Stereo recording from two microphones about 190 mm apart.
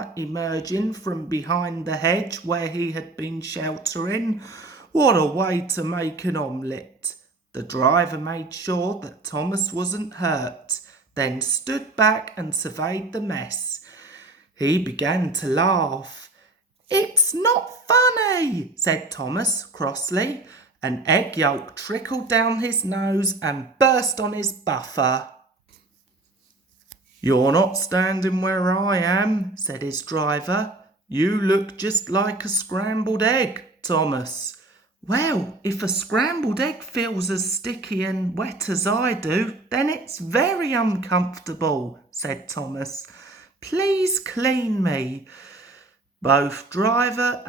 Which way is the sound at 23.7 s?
20° left (ahead or behind).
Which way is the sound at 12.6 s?
20° left (ahead or behind).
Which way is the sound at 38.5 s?
15° left (ahead or behind).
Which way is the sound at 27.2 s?
20° left (ahead or behind).